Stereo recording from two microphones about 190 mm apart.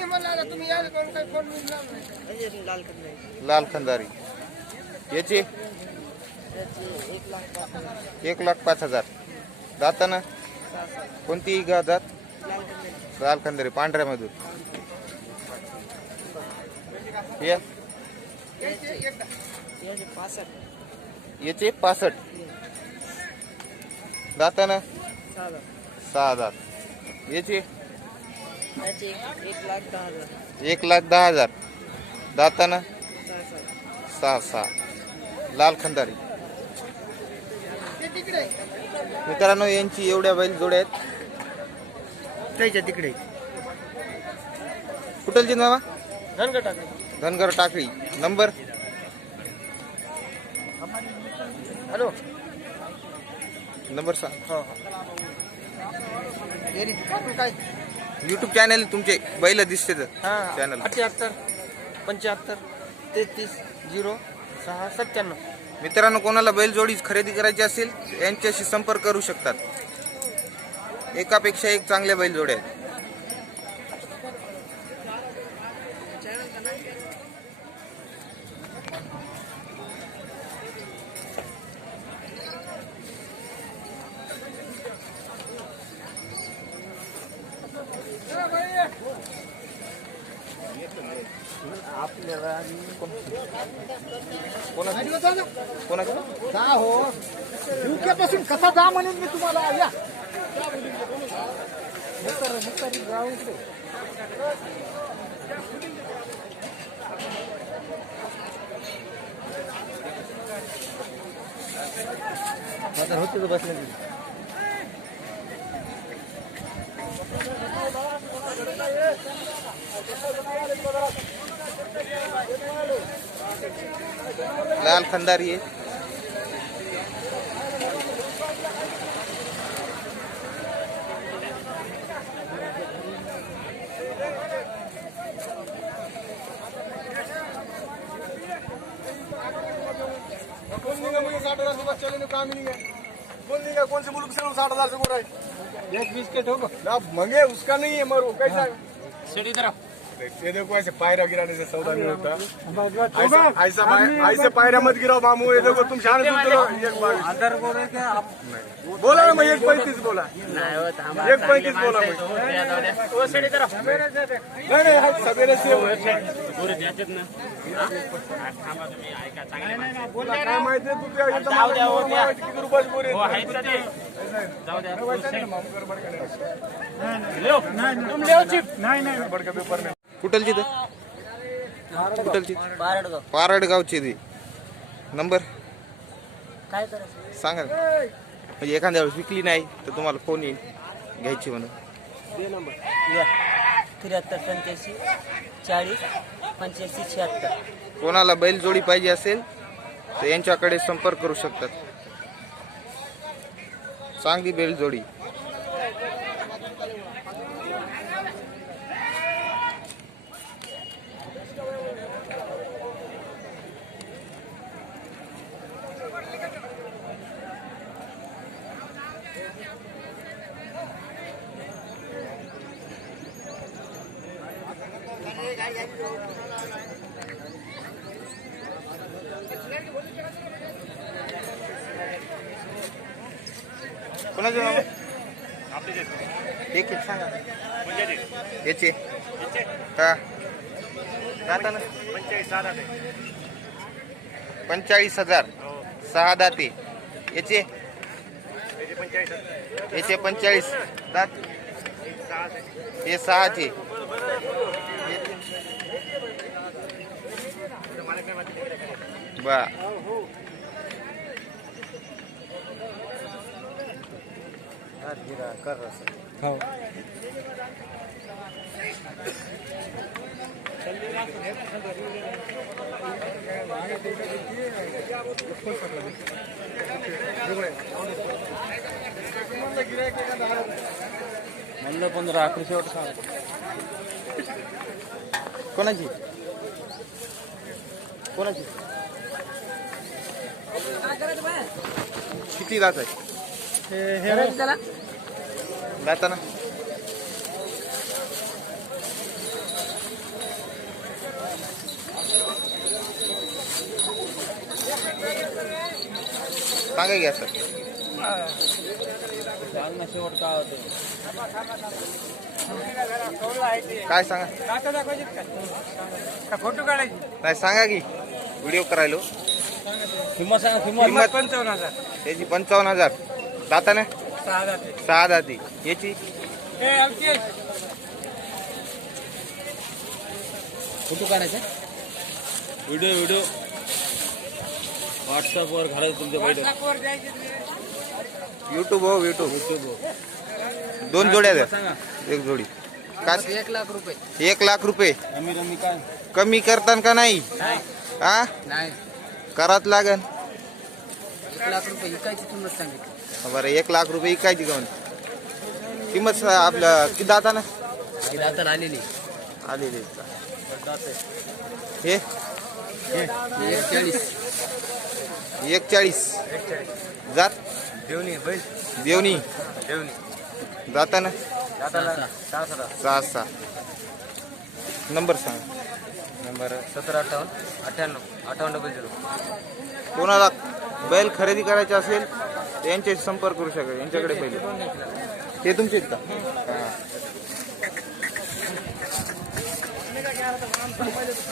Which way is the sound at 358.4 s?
45° left (ahead or behind).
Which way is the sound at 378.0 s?
Centre (ahead or behind).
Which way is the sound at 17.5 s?
10° right (ahead or behind).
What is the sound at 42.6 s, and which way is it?
Speech, 45° right (ahead or behind).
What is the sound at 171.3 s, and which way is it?
Speech, 25° right (ahead or behind).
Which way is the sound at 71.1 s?
Centre (ahead or behind).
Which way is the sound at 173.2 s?
5° right (ahead or behind).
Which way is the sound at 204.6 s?
20° right (ahead or behind).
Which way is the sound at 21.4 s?
10° right (ahead or behind).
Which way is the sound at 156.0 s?
5° left (ahead or behind).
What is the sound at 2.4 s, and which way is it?
Speech, 40° left (ahead or behind).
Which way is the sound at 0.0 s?
60° right (ahead or behind).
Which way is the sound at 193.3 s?
40° left (ahead or behind).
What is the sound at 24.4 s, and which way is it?
Speech, 5° right (ahead or behind).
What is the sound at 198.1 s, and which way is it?
A man's voice, 5° left (ahead or behind).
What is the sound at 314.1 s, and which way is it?
Speech, centre (ahead or behind).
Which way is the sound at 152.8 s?
30° left (ahead or behind).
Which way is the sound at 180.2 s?
Centre (ahead or behind).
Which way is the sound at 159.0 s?
10° right (ahead or behind).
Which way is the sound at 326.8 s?
30° left (ahead or behind).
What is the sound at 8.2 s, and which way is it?
A man's voice, 5° right (ahead or behind).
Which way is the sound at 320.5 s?
45° left (ahead or behind).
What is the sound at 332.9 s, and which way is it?
Speech, 55° left (ahead or behind).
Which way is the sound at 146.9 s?
20° left (ahead or behind).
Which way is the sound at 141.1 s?
30° left (ahead or behind).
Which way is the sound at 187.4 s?
Centre (ahead or behind).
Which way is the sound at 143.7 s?
15° left (ahead or behind).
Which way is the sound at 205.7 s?
45° left (ahead or behind).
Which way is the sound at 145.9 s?
35° left (ahead or behind).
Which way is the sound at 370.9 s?
Centre (ahead or behind).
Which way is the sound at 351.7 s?
10° left (ahead or behind).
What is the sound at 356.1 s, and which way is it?
Speech, centre (ahead or behind).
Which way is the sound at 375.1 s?
Centre (ahead or behind).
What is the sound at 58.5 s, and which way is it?
A man's voice, centre (ahead or behind).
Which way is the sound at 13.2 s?
5° right (ahead or behind).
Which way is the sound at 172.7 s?
5° left (ahead or behind).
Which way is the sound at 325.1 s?
5° left (ahead or behind).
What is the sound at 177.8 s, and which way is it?
Speech, 15° right (ahead or behind).